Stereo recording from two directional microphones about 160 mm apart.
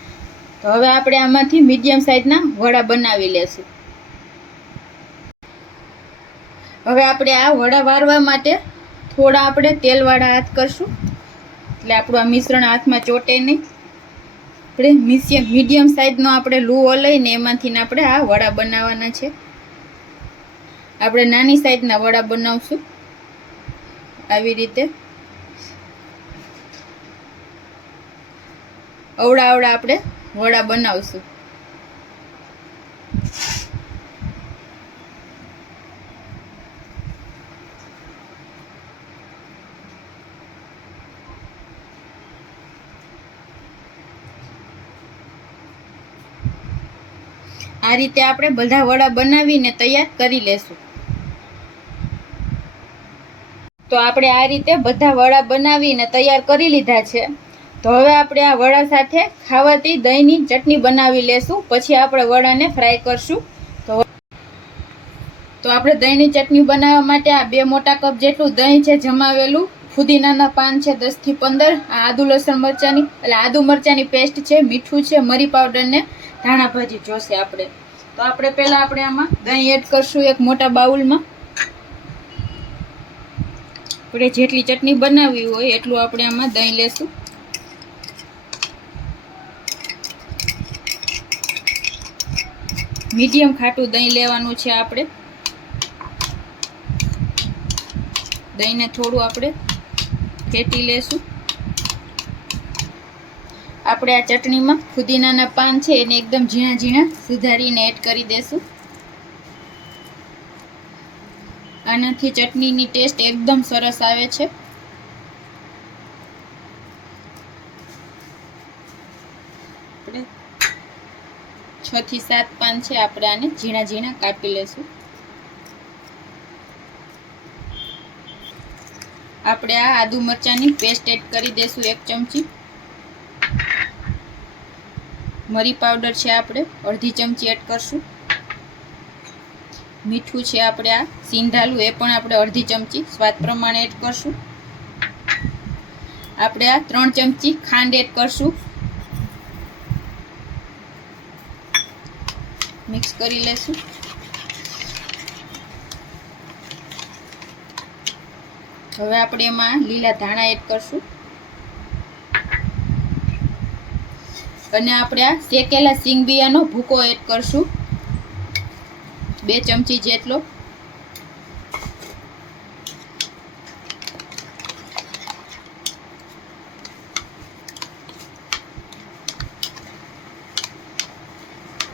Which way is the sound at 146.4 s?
60° right (ahead or behind).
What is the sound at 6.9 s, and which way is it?
Speech, 50° right (ahead or behind).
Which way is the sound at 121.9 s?
60° right (ahead or behind).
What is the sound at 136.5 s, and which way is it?
Speech, 65° right (ahead or behind).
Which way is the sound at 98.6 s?
80° right.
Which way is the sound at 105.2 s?
50° right (ahead or behind).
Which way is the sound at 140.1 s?
65° right (ahead or behind).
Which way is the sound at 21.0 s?
70° right (ahead or behind).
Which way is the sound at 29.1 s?
70° right (ahead or behind).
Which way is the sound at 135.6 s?
60° right (ahead or behind).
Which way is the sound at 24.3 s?
75° right (ahead or behind).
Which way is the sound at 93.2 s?
65° right (ahead or behind).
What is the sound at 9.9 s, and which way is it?
Speech, 55° right (ahead or behind).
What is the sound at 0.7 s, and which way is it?
Speech, 50° right (ahead or behind).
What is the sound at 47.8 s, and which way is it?
Speech, 70° right (ahead or behind).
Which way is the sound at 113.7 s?
60° right (ahead or behind).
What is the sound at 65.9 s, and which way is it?
Speech, 65° right (ahead or behind).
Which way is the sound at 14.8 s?
60° right (ahead or behind).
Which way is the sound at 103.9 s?
5° right (ahead or behind).